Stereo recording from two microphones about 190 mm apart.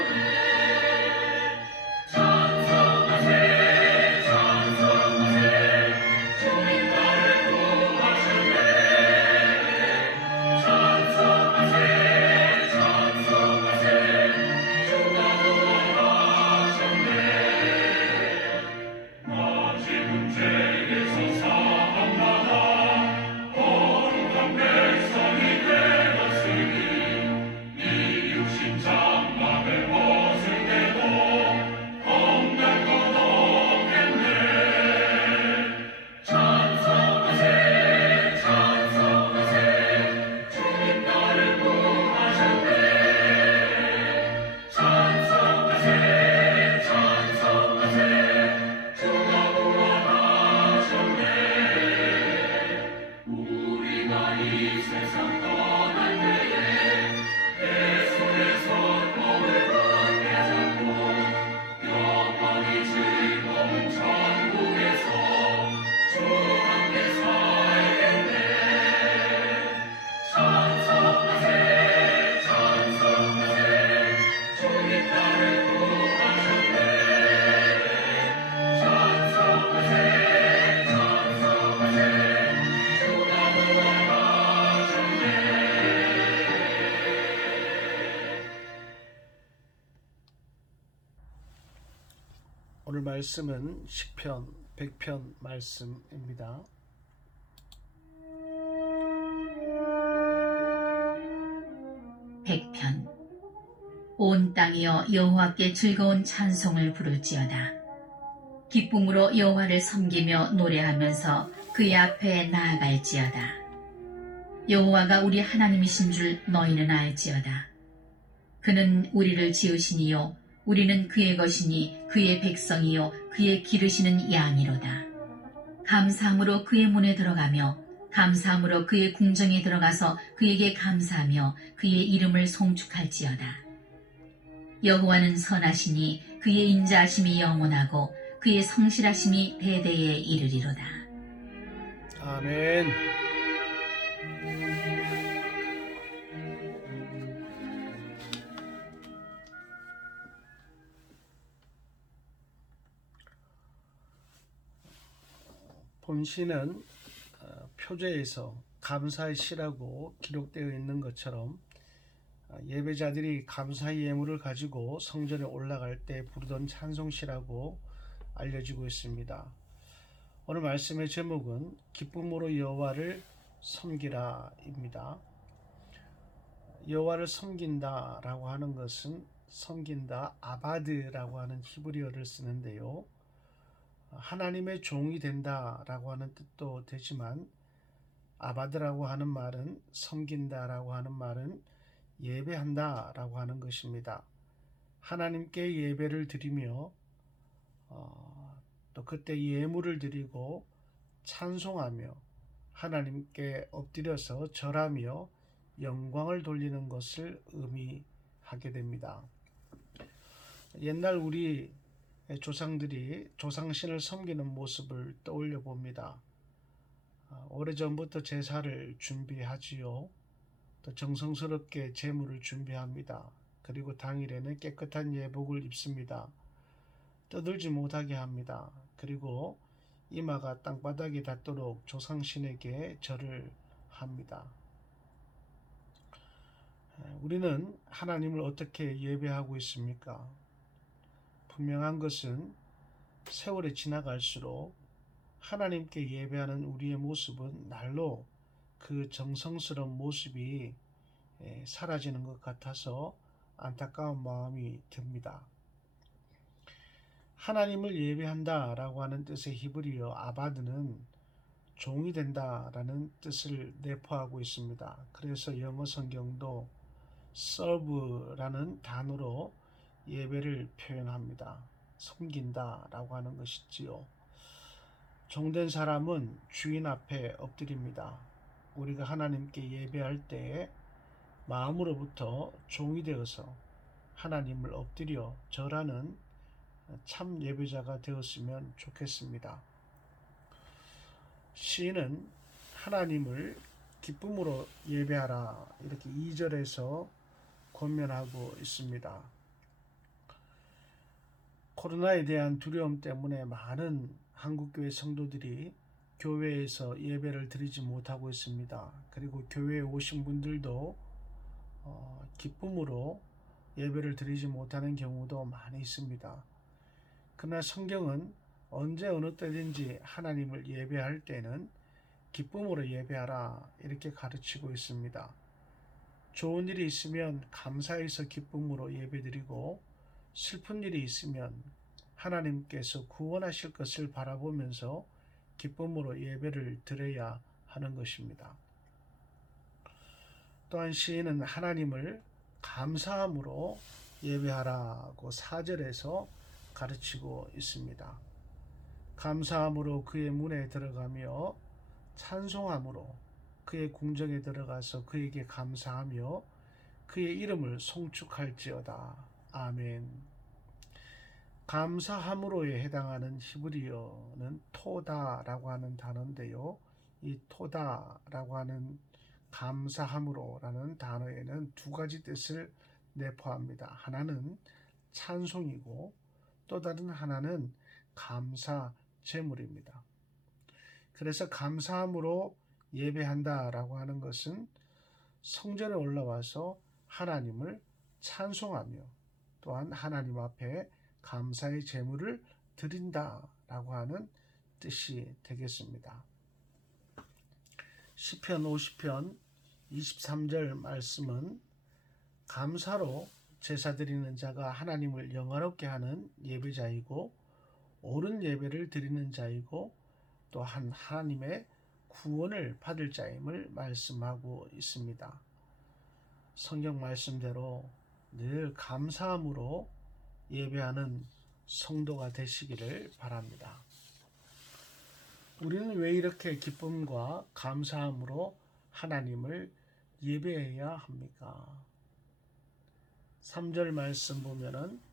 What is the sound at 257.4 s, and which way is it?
Speech, 5° right (ahead or behind).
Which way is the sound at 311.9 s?
10° right (ahead or behind).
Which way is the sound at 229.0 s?
5° right (ahead or behind).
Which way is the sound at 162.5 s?
10° right (ahead or behind).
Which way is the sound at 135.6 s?
60° right (ahead or behind).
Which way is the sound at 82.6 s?
60° right (ahead or behind).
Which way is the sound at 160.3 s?
10° right (ahead or behind).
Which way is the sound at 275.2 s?
5° right (ahead or behind).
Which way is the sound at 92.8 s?
10° right (ahead or behind).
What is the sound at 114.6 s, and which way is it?
A woman's voice, 60° right (ahead or behind).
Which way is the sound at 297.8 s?
15° right (ahead or behind).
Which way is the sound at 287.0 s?
5° right (ahead or behind).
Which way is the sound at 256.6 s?
5° right (ahead or behind).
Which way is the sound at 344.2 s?
15° right (ahead or behind).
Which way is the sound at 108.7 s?
60° right (ahead or behind).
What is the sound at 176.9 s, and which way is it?
Speech, 10° right (ahead or behind).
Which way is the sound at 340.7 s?
10° right (ahead or behind).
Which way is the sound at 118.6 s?
60° right (ahead or behind).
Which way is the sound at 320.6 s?
10° right (ahead or behind).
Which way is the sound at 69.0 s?
60° right (ahead or behind).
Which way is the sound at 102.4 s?
60° right (ahead or behind).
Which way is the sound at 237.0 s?
5° right (ahead or behind).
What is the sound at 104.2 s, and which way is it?
Speech, 60° right (ahead or behind).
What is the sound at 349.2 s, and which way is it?
Speech, 10° right (ahead or behind).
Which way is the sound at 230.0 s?
5° right (ahead or behind).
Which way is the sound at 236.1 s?
5° right (ahead or behind).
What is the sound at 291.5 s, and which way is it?
Speech, 5° right (ahead or behind).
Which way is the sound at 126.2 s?
60° right (ahead or behind).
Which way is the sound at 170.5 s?
10° right (ahead or behind).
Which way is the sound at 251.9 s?
5° right (ahead or behind).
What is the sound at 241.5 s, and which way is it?
Speech, 5° right (ahead or behind).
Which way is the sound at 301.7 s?
15° right (ahead or behind).